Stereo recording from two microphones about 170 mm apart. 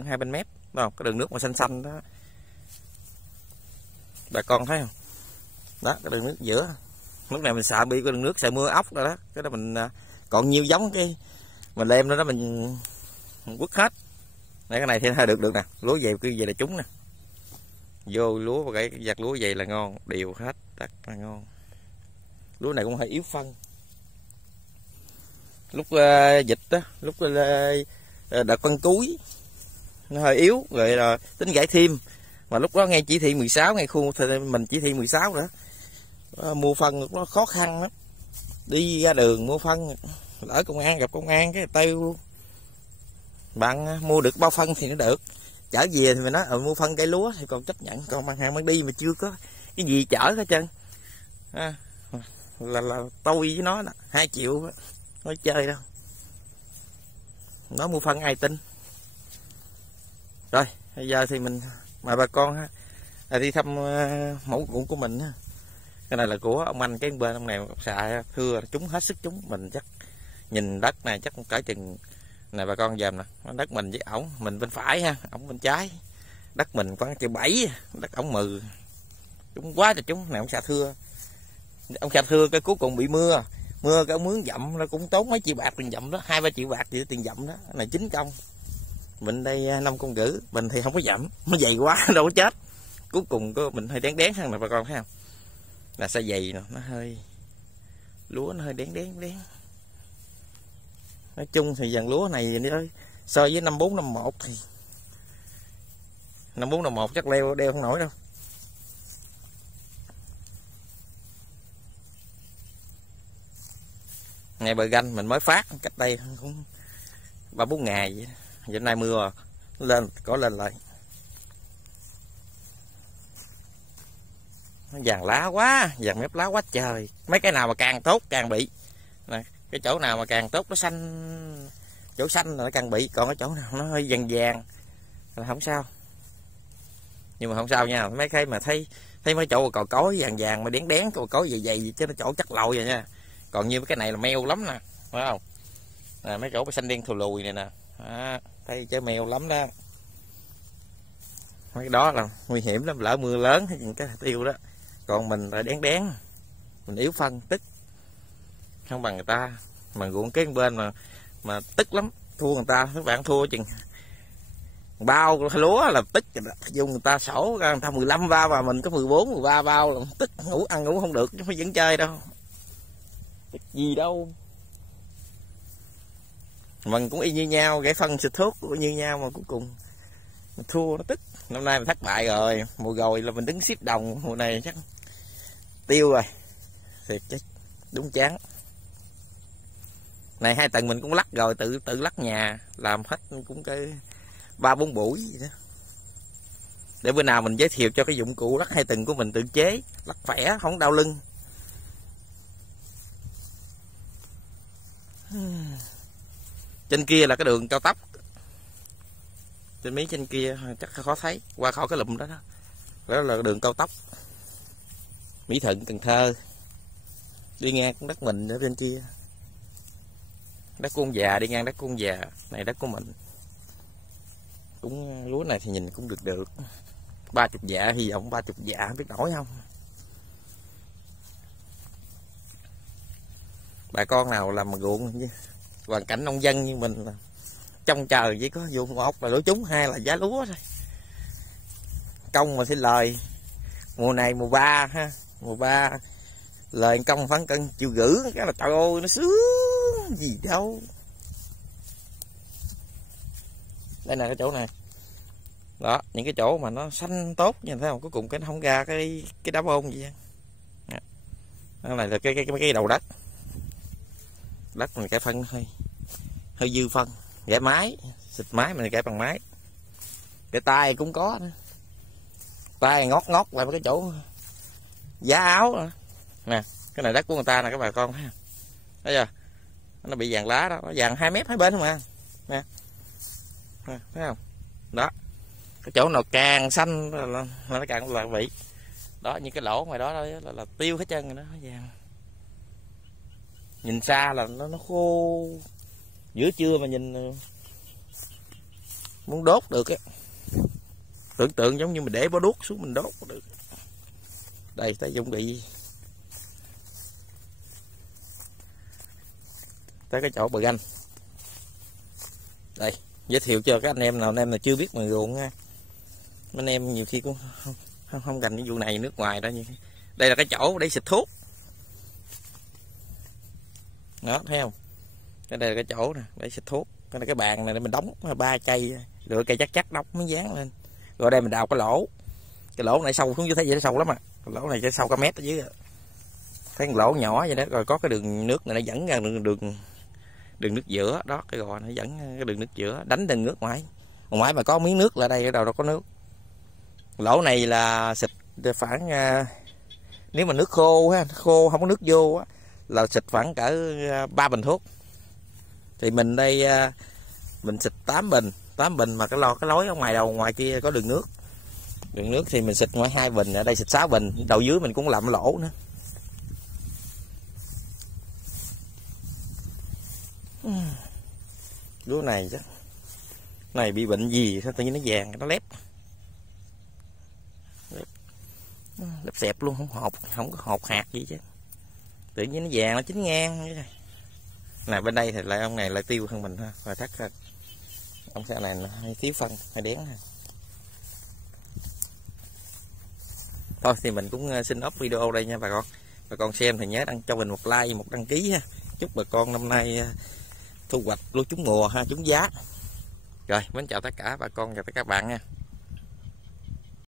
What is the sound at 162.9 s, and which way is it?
Speech, centre (ahead or behind).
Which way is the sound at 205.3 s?
15° left (ahead or behind).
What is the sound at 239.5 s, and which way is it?
A man's voice, 20° left (ahead or behind).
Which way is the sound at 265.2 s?
30° left (ahead or behind).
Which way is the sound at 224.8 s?
30° left (ahead or behind).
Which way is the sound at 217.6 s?
30° left (ahead or behind).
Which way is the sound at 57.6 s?
20° left (ahead or behind).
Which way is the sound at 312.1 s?
20° left (ahead or behind).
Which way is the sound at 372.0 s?
20° left (ahead or behind).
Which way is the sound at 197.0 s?
5° left (ahead or behind).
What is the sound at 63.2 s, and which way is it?
Speech, centre (ahead or behind).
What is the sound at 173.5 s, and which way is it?
Speech, 30° left (ahead or behind).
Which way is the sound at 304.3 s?
15° left (ahead or behind).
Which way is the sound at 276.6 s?
20° left (ahead or behind).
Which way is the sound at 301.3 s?
10° left (ahead or behind).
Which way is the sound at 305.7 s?
15° left (ahead or behind).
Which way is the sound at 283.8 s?
Centre (ahead or behind).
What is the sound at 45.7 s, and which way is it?
A man's voice, 20° left (ahead or behind).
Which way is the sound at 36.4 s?
30° left (ahead or behind).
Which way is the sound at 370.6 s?
10° left (ahead or behind).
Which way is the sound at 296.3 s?
40° left (ahead or behind).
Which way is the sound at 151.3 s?
5° left (ahead or behind).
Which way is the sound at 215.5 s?
30° left (ahead or behind).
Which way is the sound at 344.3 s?
25° left (ahead or behind).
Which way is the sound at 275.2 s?
15° left (ahead or behind).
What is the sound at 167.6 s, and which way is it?
A man's voice, 10° left (ahead or behind).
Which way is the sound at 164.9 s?
15° left (ahead or behind).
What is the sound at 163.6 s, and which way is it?
Speech, 15° left (ahead or behind).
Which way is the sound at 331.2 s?
10° left (ahead or behind).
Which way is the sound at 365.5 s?
15° left (ahead or behind).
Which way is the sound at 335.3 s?
5° left (ahead or behind).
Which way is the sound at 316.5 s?
30° left (ahead or behind).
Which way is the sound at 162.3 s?
20° left (ahead or behind).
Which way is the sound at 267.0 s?
20° left (ahead or behind).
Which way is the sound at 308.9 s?
15° left (ahead or behind).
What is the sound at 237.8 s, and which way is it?
Speech, 10° left (ahead or behind).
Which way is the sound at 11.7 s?
10° left (ahead or behind).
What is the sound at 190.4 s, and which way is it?
Speech, 15° left (ahead or behind).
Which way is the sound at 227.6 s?
20° left (ahead or behind).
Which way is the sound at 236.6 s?
20° left (ahead or behind).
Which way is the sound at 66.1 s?
10° left (ahead or behind).